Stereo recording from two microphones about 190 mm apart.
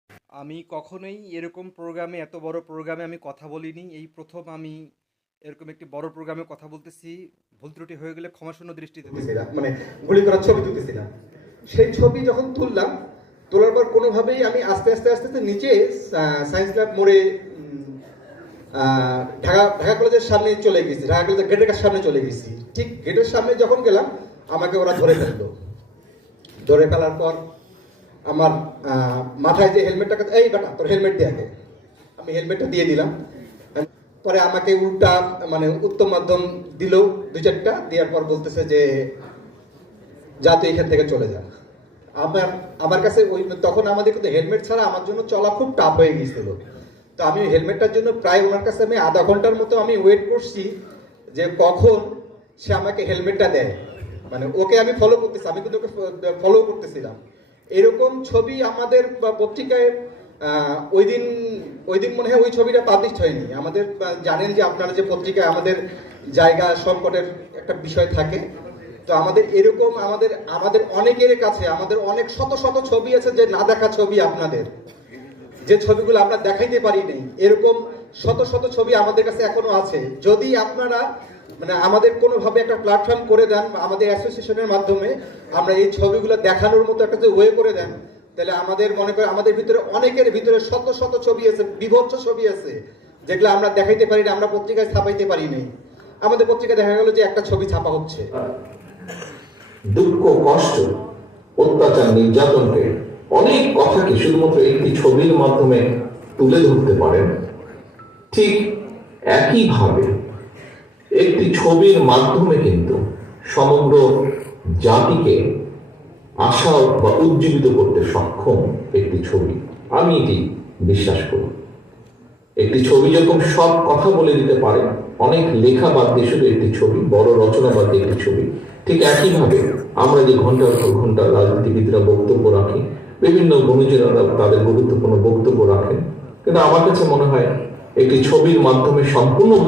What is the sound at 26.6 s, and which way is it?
A man's voice, 60° right (ahead or behind).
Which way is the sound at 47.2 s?
60° right (ahead or behind).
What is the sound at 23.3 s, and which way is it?
A man's voice, 60° right (ahead or behind).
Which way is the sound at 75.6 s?
65° right (ahead or behind).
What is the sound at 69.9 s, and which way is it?
A man's voice, 60° right (ahead or behind).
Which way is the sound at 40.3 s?
60° right (ahead or behind).